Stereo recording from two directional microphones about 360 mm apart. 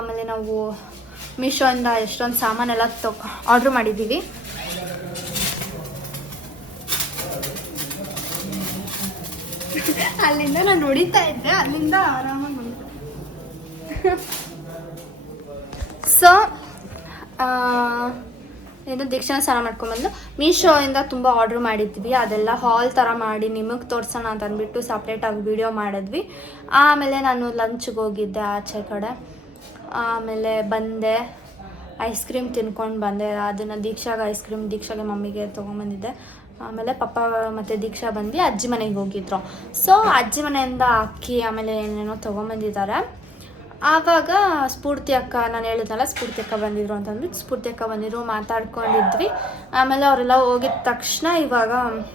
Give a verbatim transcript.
ಆಮೇಲೆ ನಾವು ಮೀಶೋಯಿಂದ ಎಷ್ಟೊಂದು ಸಾಮಾನೆಲ್ಲ ತಗೊ ಆರ್ಡ್ರ್ ಮಾಡಿದ್ದೀವಿ. ಅಲ್ಲಿಂದ ನಾನು ಹೊಡಿತಾ ಇದ್ದೆ, ಅಲ್ಲಿಂದ ಆರಾಮಾಗಿ ಬಂತು. ಸೊ ಏನು ದೀಕ್ಷಾನ ಸ್ನಾನ ಮಾಡ್ಕೊಂಬಂದು ಮೀಶೋಯಿಂದ ತುಂಬ ಆರ್ಡ್ರ್ ಮಾಡಿದ್ವಿ. ಅದೆಲ್ಲ ಹಾಲ್ ಥರ ಮಾಡಿ ನಿಮಗೆ ತೋರಿಸೋಣ ಅಂತ ಅಂದ್ಬಿಟ್ಟು ಸಪ್ರೇಟಾಗಿ ವಿಡಿಯೋ ಮಾಡಿದ್ವಿ. ಆಮೇಲೆ ನಾನು ಲಂಚ್ಗೆ ಹೋಗಿದ್ದೆ ಆಚೆ ಕಡೆ. ಆಮೇಲೆ ಬಂದೆ, ಐಸ್ ಕ್ರೀಮ್ ತಿನ್ಕೊಂಡು ಬಂದೆ. ಅದನ್ನು ದೀಕ್ಷಾಗೆ ಐಸ್ ಕ್ರೀಮ್ ದೀಕ್ಷಾಗೆ ಮಮ್ಮಿಗೆ ತೊಗೊಂಬಂದಿದ್ದೆ. ಆಮೇಲೆ ಪಪ್ಪ ಮತ್ತು ದೀಕ್ಷಾ ಬಂದು ಅಜ್ಜಿ ಮನೆಗೆ ಹೋಗಿದ್ರು. ಸೊ ಅಜ್ಜಿ ಮನೆಯಿಂದ ಅಕ್ಕಿ ಆಮೇಲೆ ಏನೇನೋ ತೊಗೊಂಬಂದಿದ್ದಾರೆ. ಆವಾಗ ಸ್ಫೂರ್ತಿ ಅಕ್ಕ, ನಾನು ಹೇಳಿದ್ನಲ್ಲ ಸ್ಫೂರ್ತಿ ಅಕ್ಕ ಬಂದಿದ್ರು ಅಂತಂದ್ಬಿಟ್ಟು ಸ್ಫೂರ್ತಿ ಅಕ್ಕ ಬಂದಿದ್ರು, ಮಾತಾಡ್ಕೊಂಡಿದ್ವಿ. ಆಮೇಲೆ ಅವರೆಲ್ಲ ಹೋಗಿದ ತಕ್ಷಣ ಇವಾಗ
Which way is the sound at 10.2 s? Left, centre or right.
Left.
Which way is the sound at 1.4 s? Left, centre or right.
Centre.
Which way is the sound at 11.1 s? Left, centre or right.
Right.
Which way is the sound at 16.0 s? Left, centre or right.
Centre.